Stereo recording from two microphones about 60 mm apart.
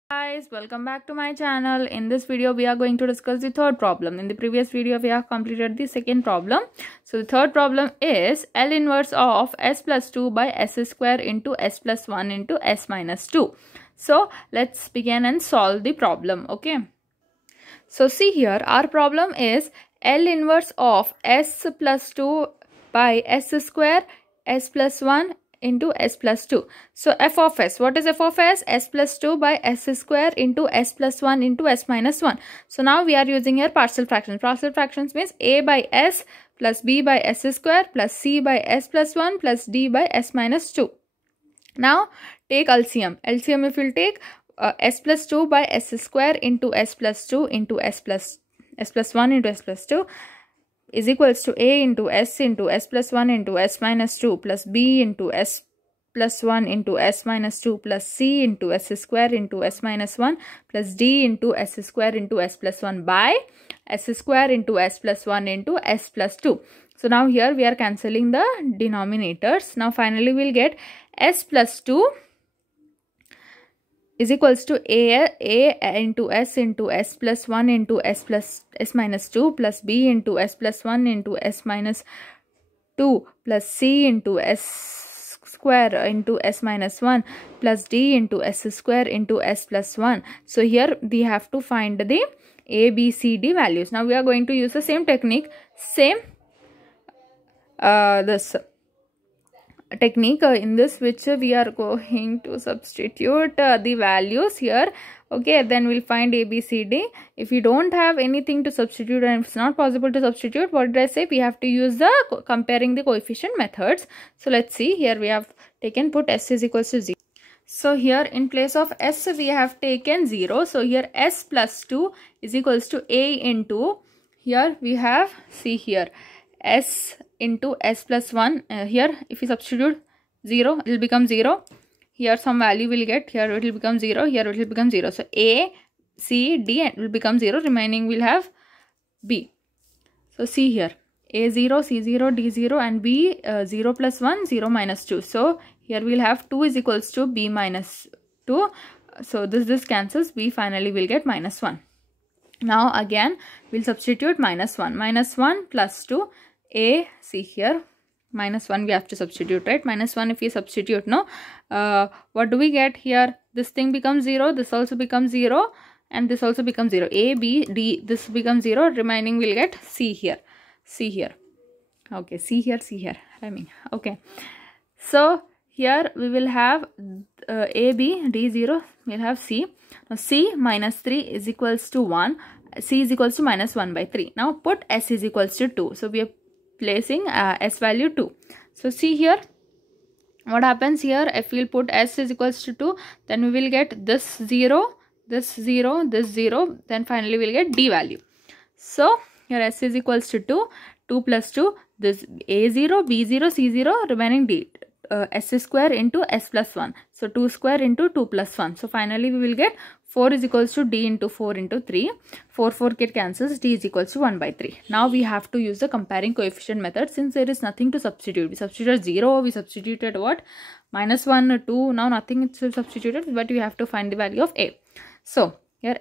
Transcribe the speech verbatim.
Guys, welcome back to my channel. In this video we are going to discuss the third problem. In the previous video we have completed the second problem. So the third problem is L inverse of s plus two by s square into s plus one into s minus two. So let's begin and solve the problem. Okay, so see here, our problem is L inverse of s plus two by s square s plus one into s plus two. So f of s, what is f of s? S plus two by s square into s plus one into s minus one. So now we are using here partial fractions. Partial fractions means a by s plus b by s square plus c by s plus one plus d by s minus two. Now take L C M. L C M if you will take uh, s plus two by s square into s plus two into s plus s plus one into s plus two is equals to a into s into s plus one into s minus two plus b into s plus one into s minus two plus c into s square into s minus one plus d into s square into s plus one by s square into s plus one into s plus two. So now here we are cancelling the denominators. Now finally we will get s plus two is equals to a, a into s into s plus one into s plus s minus two plus b into s plus one into s minus two plus c into s square into s minus one plus d into s square into s plus one. So here we have to find the a, b, c, d values. Now we are going to use the same technique, same uh, this technique uh, in this which uh, we are going to substitute uh, the values here. Okay, then we'll find a, b, c, d. If you don't have anything to substitute and if it's not possible to substitute, what did I say? We have to use the comparing the coefficient methods. So let's see, here we have taken put s is equals to zero. So here in place of s we have taken zero. So here s plus two is equals to a into, here we have, see here, s into s plus one. Uh, here if we substitute zero, it will become zero. Here some value will get, here it will become zero, here it will become zero. So a, c, d and it will become zero, remaining will have b. So see here, a zero, c zero, d zero and b uh, zero plus one, zero minus two. So here we will have two is equals to b minus two. So this this cancels, b finally will get minus one. Now again we will substitute minus one. Minus one plus two, a, see here, minus one we have to substitute, right? Minus one if we substitute, no, uh, what do we get here? This thing becomes zero, this also becomes zero and this also becomes zero. A, b, d, this becomes zero, remaining will get c here, c here. Okay, see here, see here, I mean, okay. So here we will have uh, a, b, d zero, we'll have c. Now c minus three is equals to one, c is equals to minus one by three. Now put s is equals to two. So we are placing uh, s value two. So see here what happens here. If we'll put s is equals to two, then we will get this zero, this zero, this zero, then finally we'll get d value. So here s is equals to two, two plus two, this a zero, b zero, c zero, remaining d, uh, s square into s plus one. So two square into two plus one. So finally we will get four is equals to d into four into three. four, four get cancels, d is equals to one by three. Now we have to use the comparing coefficient method since there is nothing to substitute. We substituted zero, we substituted what? Minus one, two, now nothing is substituted, but we have to find the value of a. So here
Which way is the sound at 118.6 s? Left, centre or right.
Left.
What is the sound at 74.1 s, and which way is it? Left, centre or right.
A woman's voice, left.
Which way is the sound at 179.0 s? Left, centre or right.
Left.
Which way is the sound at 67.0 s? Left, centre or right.
Left.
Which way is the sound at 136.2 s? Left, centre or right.
Centre.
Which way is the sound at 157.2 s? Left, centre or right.
Left.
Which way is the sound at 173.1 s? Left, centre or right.
Centre.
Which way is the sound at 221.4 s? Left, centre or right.
Left.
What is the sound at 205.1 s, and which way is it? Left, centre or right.
A woman's voice, left.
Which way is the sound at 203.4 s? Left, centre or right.
Left.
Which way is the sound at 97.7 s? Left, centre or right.
Left.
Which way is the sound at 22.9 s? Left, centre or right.
Left.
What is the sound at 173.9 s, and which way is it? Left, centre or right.
Speech, centre.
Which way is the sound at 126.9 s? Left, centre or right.
Left.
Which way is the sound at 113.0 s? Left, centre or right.
Left.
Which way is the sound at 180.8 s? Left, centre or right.
Left.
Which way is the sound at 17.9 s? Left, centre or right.
Left.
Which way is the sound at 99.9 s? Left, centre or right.
Left.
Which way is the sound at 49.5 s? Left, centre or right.
Left.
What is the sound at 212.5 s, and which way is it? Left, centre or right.
Speech, left.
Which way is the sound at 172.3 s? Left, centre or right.
Left.